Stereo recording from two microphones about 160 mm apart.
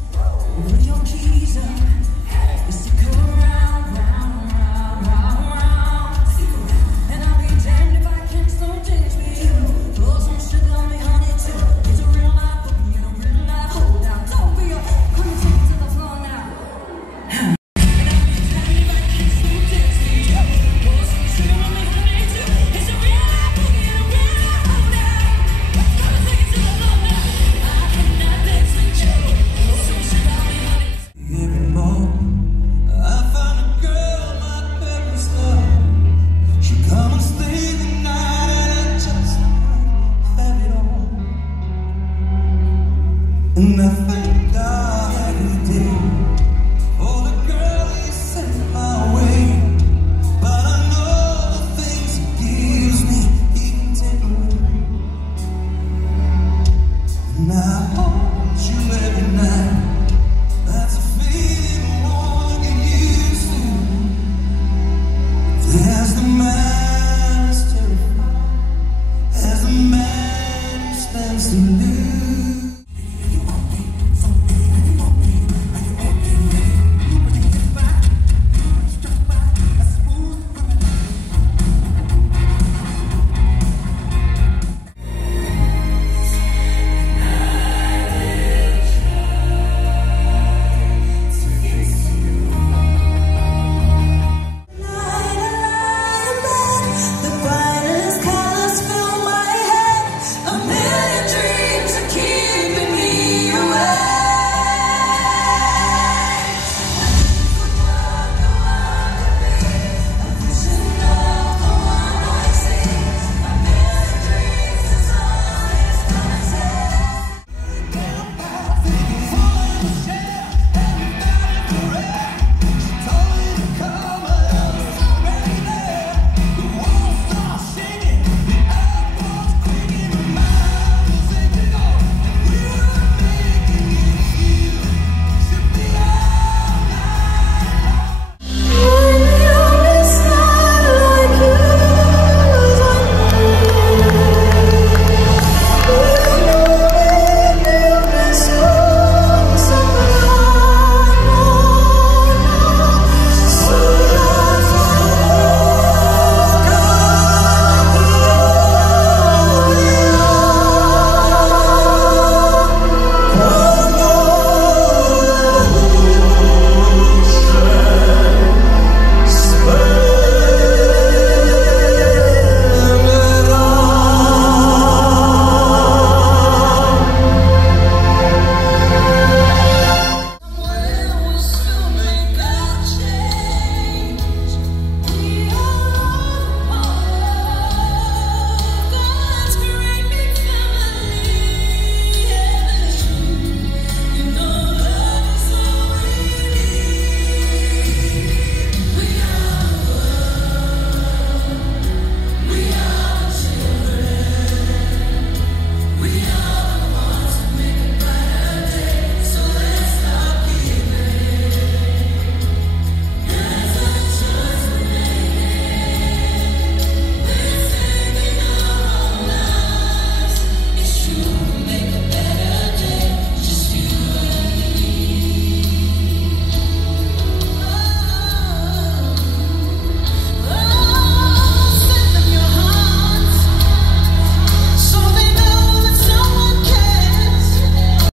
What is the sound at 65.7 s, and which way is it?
Music, 15° left (ahead or behind).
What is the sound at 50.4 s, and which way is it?
Music, 15° left (ahead or behind).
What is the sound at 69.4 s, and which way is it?
Music, 15° left (ahead or behind).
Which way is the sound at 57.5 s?
20° left (ahead or behind).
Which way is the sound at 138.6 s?
10° left (ahead or behind).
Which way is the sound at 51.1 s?
45° left (ahead or behind).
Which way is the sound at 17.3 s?
60° left (ahead or behind).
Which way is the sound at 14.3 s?
45° left (ahead or behind).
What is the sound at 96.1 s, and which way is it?
Music, 15° left (ahead or behind).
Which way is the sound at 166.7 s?
15° left (ahead or behind).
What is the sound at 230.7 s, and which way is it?
Music, 30° left (ahead or behind).